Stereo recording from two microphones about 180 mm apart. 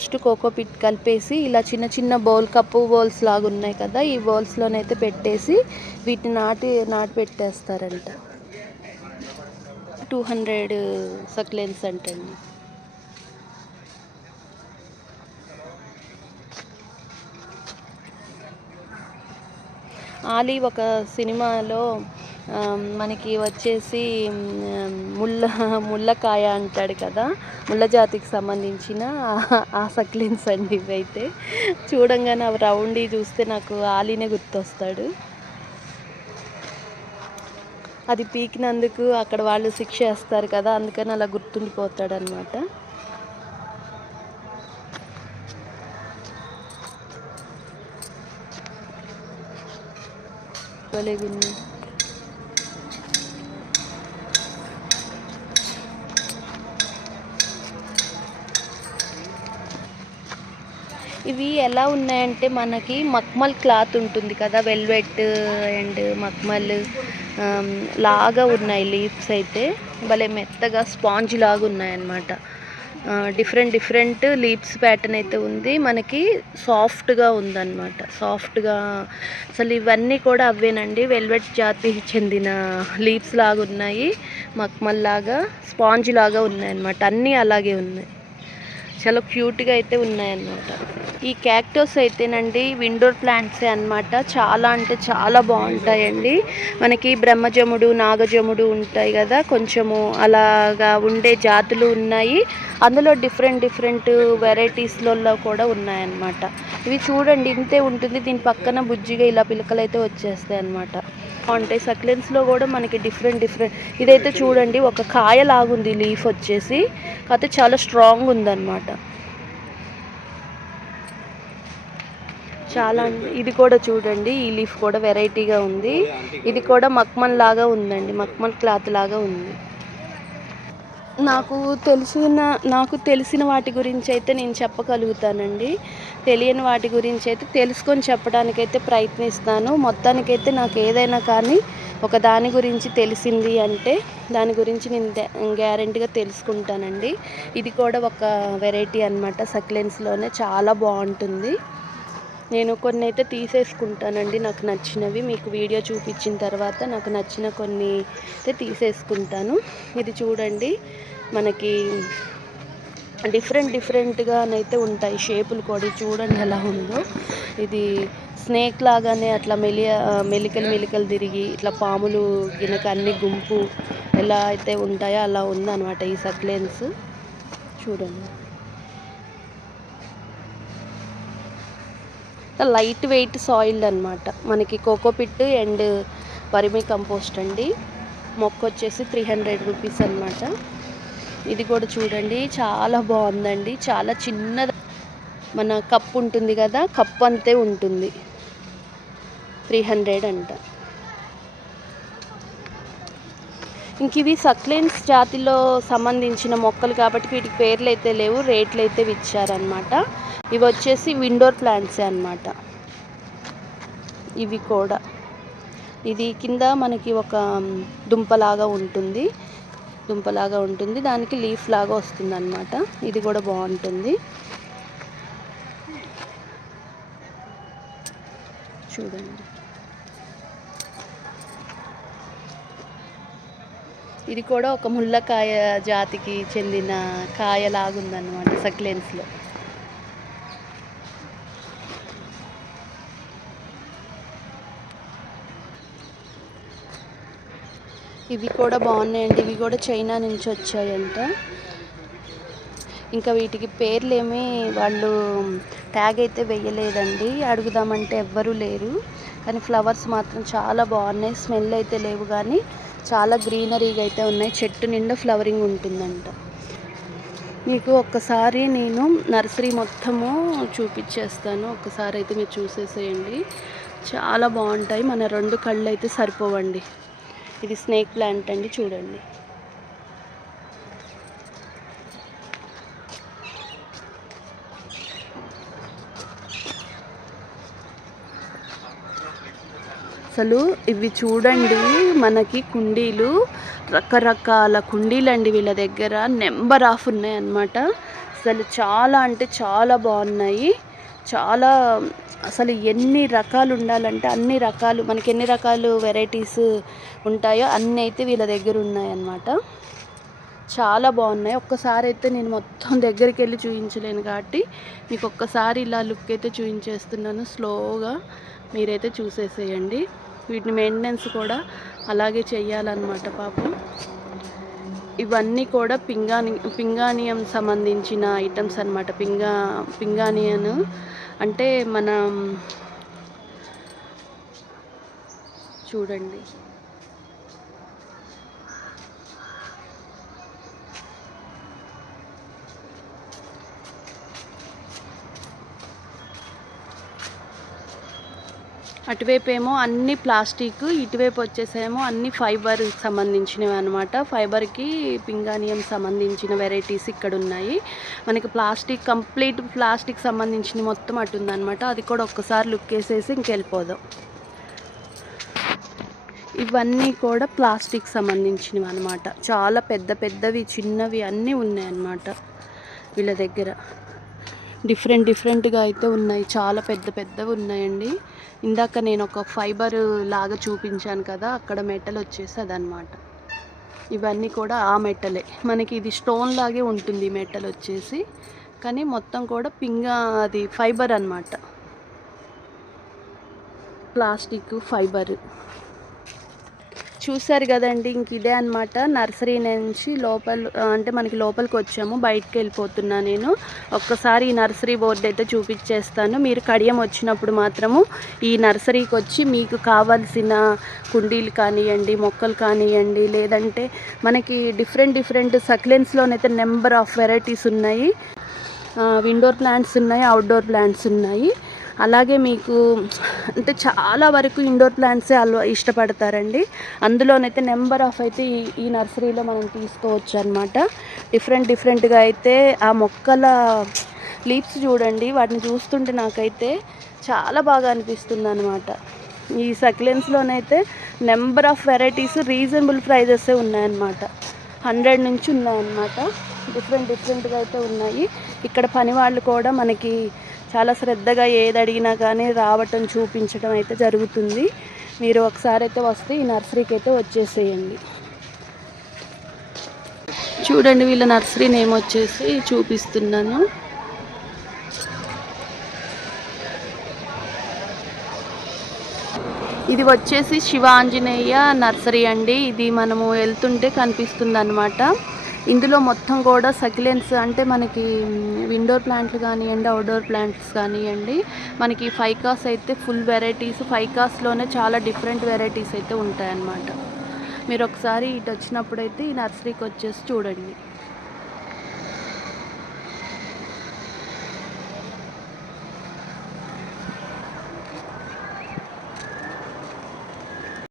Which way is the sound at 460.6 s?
Centre (ahead or behind).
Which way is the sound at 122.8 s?
Centre (ahead or behind).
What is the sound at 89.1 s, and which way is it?
Speech, 5° right (ahead or behind).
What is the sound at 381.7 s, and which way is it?
A woman's voice, 15° right (ahead or behind).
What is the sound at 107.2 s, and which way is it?
Speech, 10° right (ahead or behind).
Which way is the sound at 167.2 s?
Centre (ahead or behind).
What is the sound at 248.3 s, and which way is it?
Speech, 5° right (ahead or behind).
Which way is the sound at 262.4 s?
5° left (ahead or behind).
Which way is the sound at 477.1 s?
15° left (ahead or behind).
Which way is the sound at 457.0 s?
30° left (ahead or behind).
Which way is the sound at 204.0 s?
10° left (ahead or behind).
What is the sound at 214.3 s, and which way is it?
Speech, 5° left (ahead or behind).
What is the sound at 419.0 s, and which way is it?
Speech, 25° left (ahead or behind).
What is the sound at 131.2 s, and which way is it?
Speech, 10° left (ahead or behind).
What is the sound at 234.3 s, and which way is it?
Speech, 5° left (ahead or behind).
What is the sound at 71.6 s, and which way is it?
Speech, centre (ahead or behind).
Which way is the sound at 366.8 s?
10° left (ahead or behind).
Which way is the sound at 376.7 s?
5° left (ahead or behind).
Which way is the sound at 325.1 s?
5° left (ahead or behind).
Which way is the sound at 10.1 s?
10° left (ahead or behind).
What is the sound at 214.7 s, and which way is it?
Speech, 5° left (ahead or behind).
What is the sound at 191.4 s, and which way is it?
Speech, 5° left (ahead or behind).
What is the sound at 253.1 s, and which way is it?
Speech, 5° left (ahead or behind).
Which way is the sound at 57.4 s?
55° right (ahead or behind).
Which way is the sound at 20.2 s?
Centre (ahead or behind).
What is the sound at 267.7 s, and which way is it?
Speech, 15° left (ahead or behind).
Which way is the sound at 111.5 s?
5° left (ahead or behind).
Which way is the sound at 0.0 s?
10° left (ahead or behind).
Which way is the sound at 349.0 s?
Centre (ahead or behind).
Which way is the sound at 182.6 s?
Centre (ahead or behind).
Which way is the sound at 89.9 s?
5° left (ahead or behind).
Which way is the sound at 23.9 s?
5° left (ahead or behind).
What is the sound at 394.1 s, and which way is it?
Speech, 20° left (ahead or behind).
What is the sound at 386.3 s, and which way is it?
Speech, centre (ahead or behind).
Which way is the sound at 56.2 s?
65° right (ahead or behind).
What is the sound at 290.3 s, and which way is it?
A woman's voice, 20° left (ahead or behind).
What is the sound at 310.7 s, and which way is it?
Speech, 10° left (ahead or behind).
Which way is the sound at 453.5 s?
10° left (ahead or behind).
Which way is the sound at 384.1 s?
15° right (ahead or behind).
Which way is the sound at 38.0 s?
15° left (ahead or behind).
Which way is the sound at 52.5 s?
65° right (ahead or behind).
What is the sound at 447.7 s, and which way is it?
Speech, 20° left (ahead or behind).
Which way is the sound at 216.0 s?
5° left (ahead or behind).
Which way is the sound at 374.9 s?
35° left (ahead or behind).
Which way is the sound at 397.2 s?
5° left (ahead or behind).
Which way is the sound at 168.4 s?
Centre (ahead or behind).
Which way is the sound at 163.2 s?
Centre (ahead or behind).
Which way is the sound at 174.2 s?
5° left (ahead or behind).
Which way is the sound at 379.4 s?
15° right (ahead or behind).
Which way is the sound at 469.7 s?
15° left (ahead or behind).